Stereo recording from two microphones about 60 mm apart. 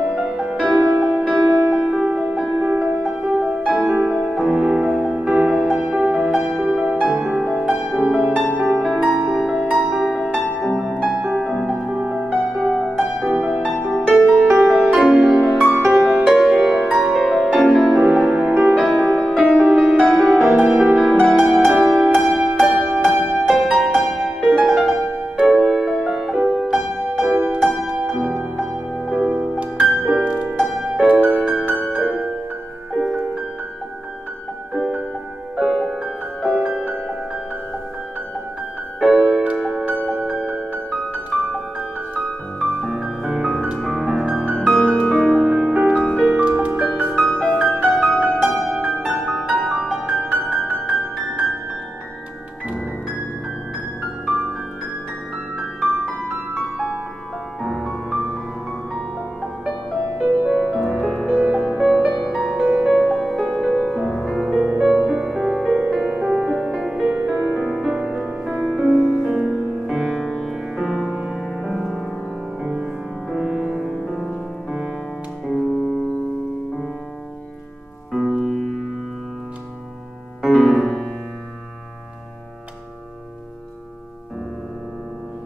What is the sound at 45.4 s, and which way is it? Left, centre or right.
Music, centre.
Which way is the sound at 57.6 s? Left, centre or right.
Centre.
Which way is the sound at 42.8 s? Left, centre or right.
Centre.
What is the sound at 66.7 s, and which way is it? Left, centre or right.
Music, centre.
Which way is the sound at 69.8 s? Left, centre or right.
Centre.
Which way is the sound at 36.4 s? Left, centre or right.
Centre.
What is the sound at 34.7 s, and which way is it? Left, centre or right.
Music, centre.